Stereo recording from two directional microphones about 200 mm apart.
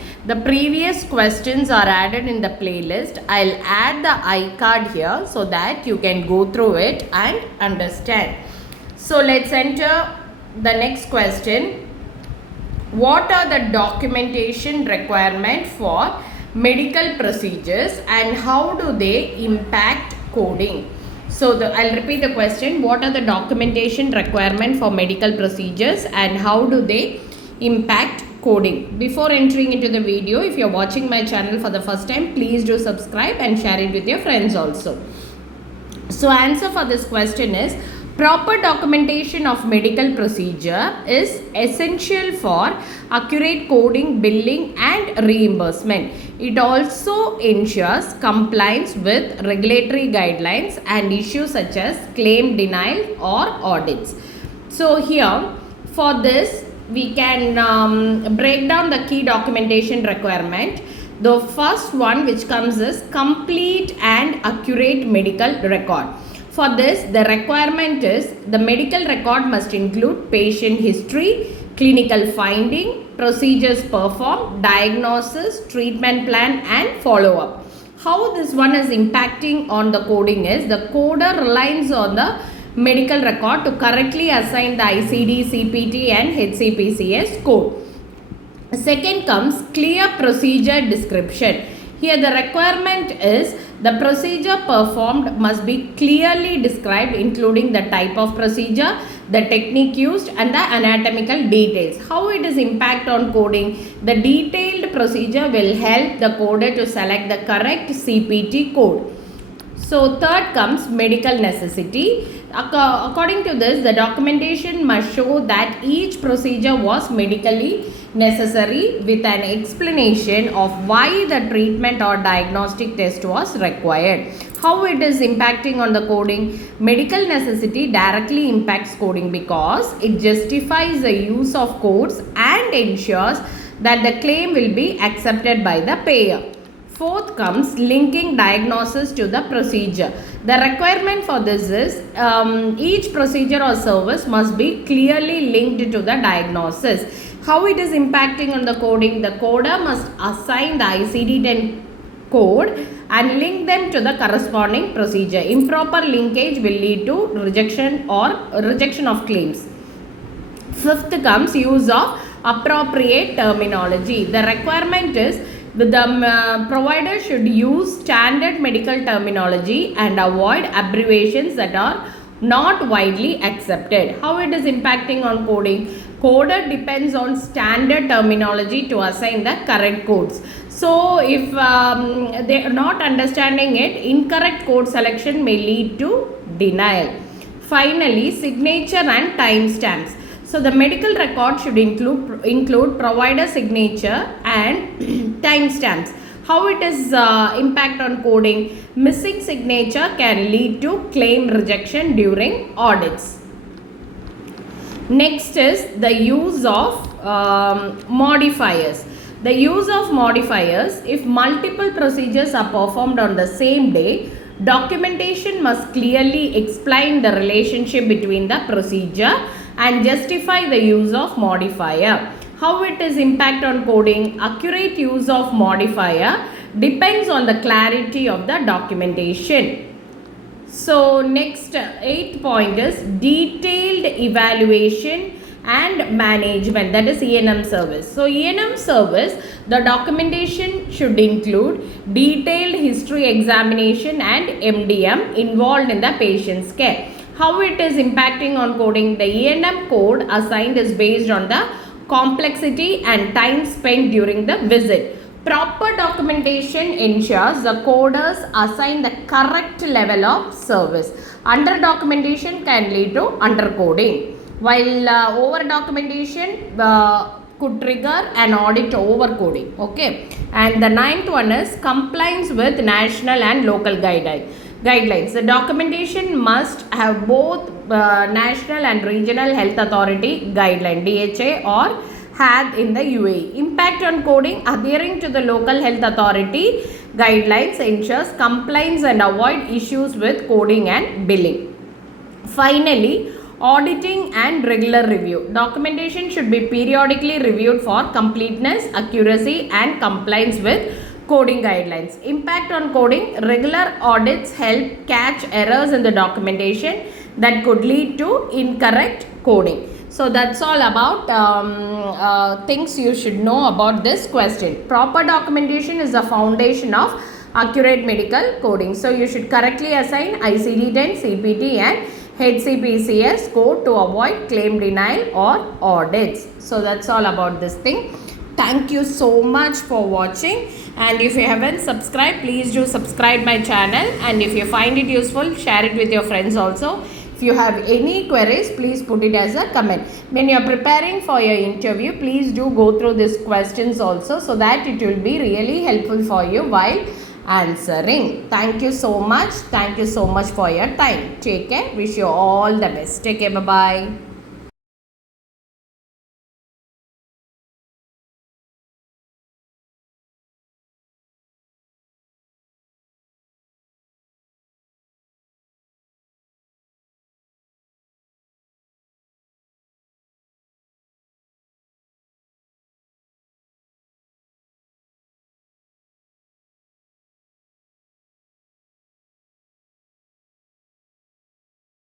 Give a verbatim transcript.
The previous questions are added in the playlist. I'll add the iCard here so that you can go through it and understand. So let's enter the next question. What are the documentation requirements for medical procedures and how do they impact coding? So the, I'll repeat the question. What are the documentation requirements for medical procedures and how do they impact coding? Before entering into the video, if you're watching my channel for the first time, please do subscribe and share it with your friends also. So answer for this question is, proper documentation of medical procedure is essential for accurate coding, billing and reimbursement. It also ensures compliance with regulatory guidelines and issues such as claim denial or audits. So here for this we can um, break down the key documentation requirement. The first one which comes is complete and accurate medical record. For this, the requirement is the medical record must include patient history, clinical finding, procedures performed, diagnosis, treatment plan and follow-up. How this one is impacting on the coding is, the coder relies on the medical record to correctly assign the I C D, C P T and H C P C S code. Second comes clear procedure description. Here the requirement is the procedure performed must be clearly described, including the type of procedure, the technique used and the anatomical details. How it is impact on coding? The detailed procedure will help the coder to select the correct C P T code. So third comes medical necessity. According to this, the documentation must show that each procedure was medically necessary with an explanation of why the treatment or diagnostic test was required. How it is impacting on the coding? Medical necessity directly impacts coding because it justifies the use of codes and ensures that the claim will be accepted by the payer. Fourth comes linking diagnosis to the procedure. The requirement for this is um, each procedure or service must be clearly linked to the diagnosis. How it is impacting on the coding? The coder must assign the I C D ten code and link them to the corresponding procedure. Improper linkage will lead to rejection or rejection of claims. Fifth comes use of appropriate terminology. The requirement is The, the uh, provider should use standard medical terminology and avoid abbreviations that are not widely accepted. How it is impacting on coding? Coder depends on standard terminology to assign the correct codes. So if um, they are not understanding it, incorrect code selection may lead to denial. Finally, signature and timestamps. So the medical record should include include provider signature and timestamps. How it is uh, impact on coding? Missing signature can lead to claim rejection during audits. Next is the use of um, modifiers. The use of modifiers: if multiple procedures are performed on the same day, documentation must clearly explain the relationship between the procedure and justify the use of modifier. How it is impact on coding? Accurate use of modifier depends on the clarity of the documentation. So next eighth point is detailed evaluation and management, that is E N M service. So E N M service, the documentation should include detailed history examination and M D M involved in the patient's care. How it is impacting on coding? The E N M code assigned is based on the complexity and time spent during the visit. Proper documentation ensures the coders assign the correct level of service. Under documentation can lead to undercoding, while uh, over documentation uh, could trigger an audit overcoding. Okay, and the ninth one is compliance with national and local guidelines. Guidelines. The documentation must have both uh, national and regional health authority guideline D H A or had in the U A E. Impact on coding: adhering to the local health authority guidelines ensures compliance and avoid issues with coding and billing. Finally, auditing and regular review. Documentation should be periodically reviewed for completeness, accuracy and compliance with coding guidelines. Impact on coding: regular audits help catch errors in the documentation that could lead to incorrect coding. So that's all about um, uh, things you should know about this question. Proper documentation is the foundation of accurate medical coding. So you should correctly assign I C D ten, C P T and H C P C S code to avoid claim denial or audits. So that's all about this thing. Thank you so much for watching, and if you haven't subscribed, please do subscribe my channel, and if you find it useful, share it with your friends also. If you have any queries, please put it as a comment. When you are preparing for your interview, please do go through these questions also, so that it will be really helpful for you while answering. Thank you so much. Thank you so much for your time. Take care. Wish you all the best. Take care. Bye-bye.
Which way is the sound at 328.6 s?
25° right (ahead or behind).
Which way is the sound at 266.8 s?
15° right (ahead or behind).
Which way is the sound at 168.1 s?
5° right (ahead or behind).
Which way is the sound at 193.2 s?
10° right (ahead or behind).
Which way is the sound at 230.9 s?
10° right (ahead or behind).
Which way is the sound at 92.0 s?
10° right (ahead or behind).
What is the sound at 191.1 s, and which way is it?
A woman's voice, 5° right (ahead or behind).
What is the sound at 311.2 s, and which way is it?
A woman's voice, 15° right (ahead or behind).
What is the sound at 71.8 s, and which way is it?
A woman's voice, 10° right (ahead or behind).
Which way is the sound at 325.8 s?
15° right (ahead or behind).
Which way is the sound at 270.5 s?
10° right (ahead or behind).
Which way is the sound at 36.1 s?
15° right (ahead or behind).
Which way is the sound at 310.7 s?
25° right (ahead or behind).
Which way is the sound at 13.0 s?
10° right (ahead or behind).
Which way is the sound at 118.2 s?
15° right (ahead or behind).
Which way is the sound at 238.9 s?
Centre (ahead or behind).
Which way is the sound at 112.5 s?
5° right (ahead or behind).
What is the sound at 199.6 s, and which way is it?
A woman's voice, 5° right (ahead or behind).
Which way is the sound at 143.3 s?
5° right (ahead or behind).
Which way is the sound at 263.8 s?
15° right (ahead or behind).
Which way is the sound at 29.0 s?
15° right (ahead or behind).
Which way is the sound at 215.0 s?
10° right (ahead or behind).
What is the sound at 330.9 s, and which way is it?
A woman's voice, 15° right (ahead or behind).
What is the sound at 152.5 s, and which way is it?
A woman's voice, 10° right (ahead or behind).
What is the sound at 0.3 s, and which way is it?
A woman's voice, 5° right (ahead or behind).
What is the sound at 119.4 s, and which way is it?
A woman's voice, 10° right (ahead or behind).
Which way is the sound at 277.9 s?
10° right (ahead or behind).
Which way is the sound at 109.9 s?
5° right (ahead or behind).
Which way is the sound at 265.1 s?
5° left (ahead or behind).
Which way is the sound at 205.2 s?
10° right (ahead or behind).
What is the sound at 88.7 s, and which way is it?
A woman's voice, 10° right (ahead or behind).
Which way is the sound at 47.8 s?
5° right (ahead or behind).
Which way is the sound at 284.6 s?
10° right (ahead or behind).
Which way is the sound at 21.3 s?
10° right (ahead or behind).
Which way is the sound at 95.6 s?
10° right (ahead or behind).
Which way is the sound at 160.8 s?
10° right (ahead or behind).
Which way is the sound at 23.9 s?
Centre (ahead or behind).